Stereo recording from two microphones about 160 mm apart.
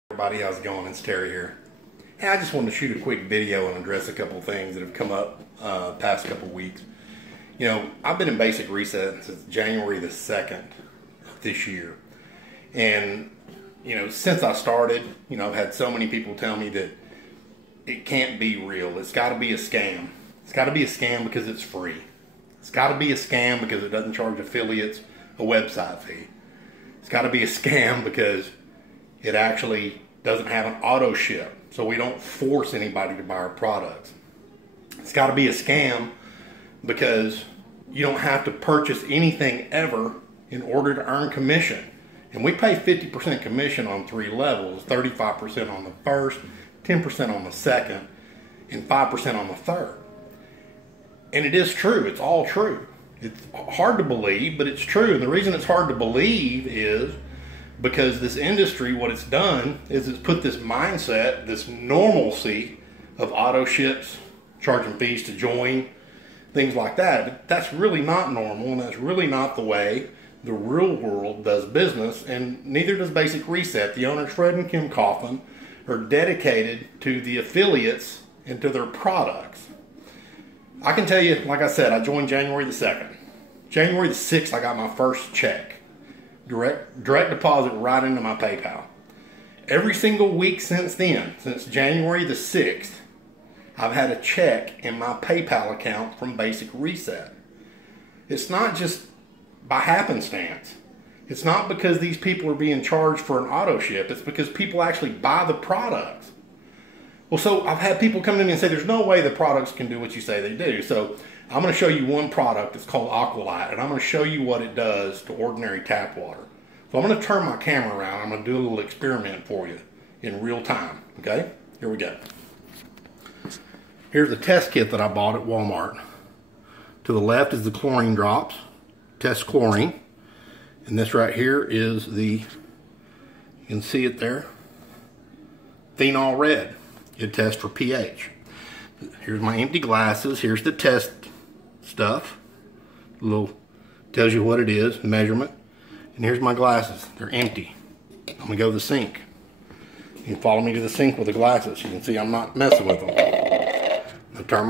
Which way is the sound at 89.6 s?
15° right (ahead or behind).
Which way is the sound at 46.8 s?
15° right (ahead or behind).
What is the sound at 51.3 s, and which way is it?
Speech, 15° right (ahead or behind).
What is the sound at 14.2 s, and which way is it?
Speech, 15° right (ahead or behind).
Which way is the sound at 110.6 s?
15° right (ahead or behind).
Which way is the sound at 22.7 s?
15° right (ahead or behind).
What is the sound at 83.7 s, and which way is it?
Speech, 15° right (ahead or behind).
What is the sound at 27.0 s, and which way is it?
Speech, 15° right (ahead or behind).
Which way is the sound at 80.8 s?
15° right (ahead or behind).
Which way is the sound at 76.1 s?
15° right (ahead or behind).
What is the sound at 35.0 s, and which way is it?
Speech, 15° right (ahead or behind).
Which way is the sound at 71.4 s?
15° right (ahead or behind).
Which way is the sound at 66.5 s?
20° right (ahead or behind).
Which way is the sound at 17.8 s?
15° right (ahead or behind).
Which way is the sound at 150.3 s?
5° right (ahead or behind).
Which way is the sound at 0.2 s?
15° right (ahead or behind).